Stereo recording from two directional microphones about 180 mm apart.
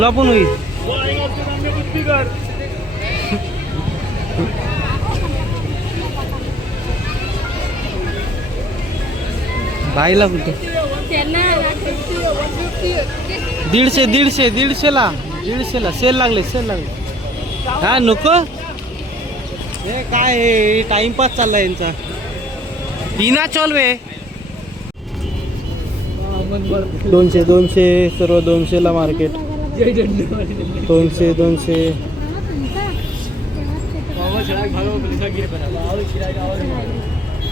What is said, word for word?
पण होईल भाईला कुठे दीडशे दीडशे दीडशे ला दीडशे ला सेल लागले सेल लागले हा नको हे काय टाइमपास चालला यांचा बिना चॉलवे दोनशे दोनशे सर्व दोनशे ला मार्केट दोनशे दोनशे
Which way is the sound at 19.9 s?
45° right (ahead or behind).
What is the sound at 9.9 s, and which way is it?
Speech, 20° right (ahead or behind).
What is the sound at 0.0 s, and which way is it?
Speech, 35° right (ahead or behind).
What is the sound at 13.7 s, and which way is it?
Speech, 35° right (ahead or behind).